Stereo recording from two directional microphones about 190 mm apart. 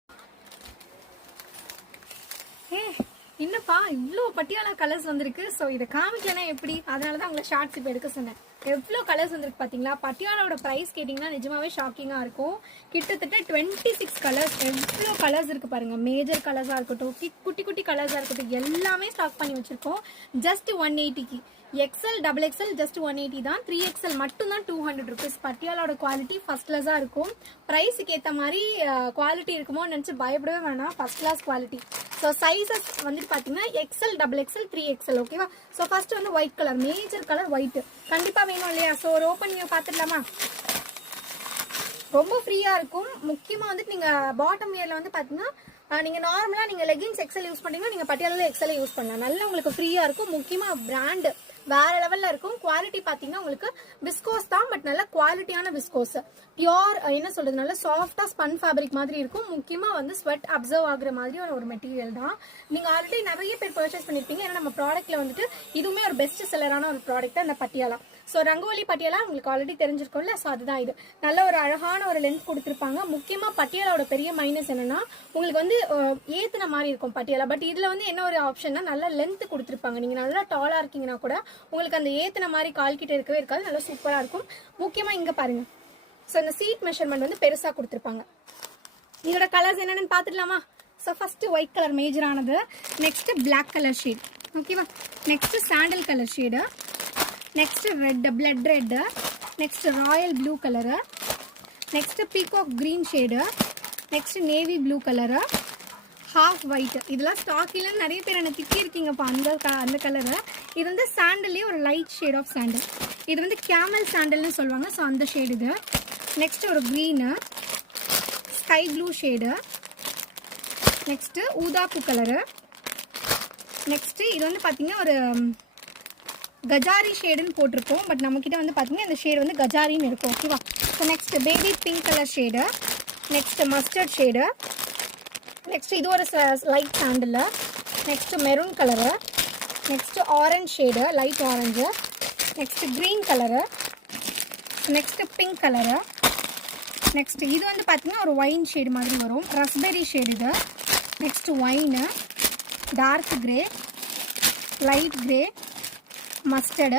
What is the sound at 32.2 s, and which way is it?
Speech, 20° right (ahead or behind).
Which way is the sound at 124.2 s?
40° right (ahead or behind).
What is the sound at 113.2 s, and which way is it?
Speech, 55° right (ahead or behind).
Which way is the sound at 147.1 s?
65° right (ahead or behind).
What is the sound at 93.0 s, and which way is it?
Speech, 55° right (ahead or behind).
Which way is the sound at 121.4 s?
45° right (ahead or behind).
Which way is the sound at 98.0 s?
60° right (ahead or behind).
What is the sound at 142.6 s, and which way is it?
Speech, 10° right (ahead or behind).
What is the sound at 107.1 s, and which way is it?
Speech, 45° right (ahead or behind).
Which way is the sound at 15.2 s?
45° right (ahead or behind).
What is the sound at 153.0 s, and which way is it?
Speech, 65° right (ahead or behind).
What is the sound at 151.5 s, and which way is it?
Speech, 65° right (ahead or behind).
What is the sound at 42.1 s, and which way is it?
Speech, 20° right (ahead or behind).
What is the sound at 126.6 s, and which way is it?
Speech, 45° right (ahead or behind).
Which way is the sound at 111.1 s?
60° right (ahead or behind).